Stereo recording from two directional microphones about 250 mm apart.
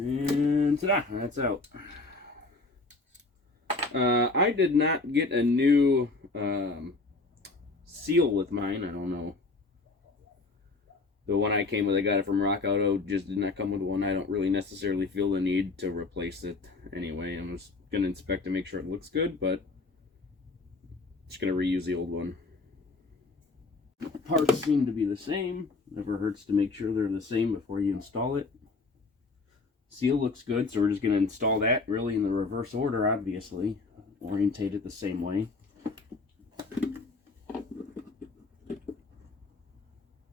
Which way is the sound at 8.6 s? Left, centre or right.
Right.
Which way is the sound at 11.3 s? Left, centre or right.
Right.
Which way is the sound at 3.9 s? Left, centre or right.
Right.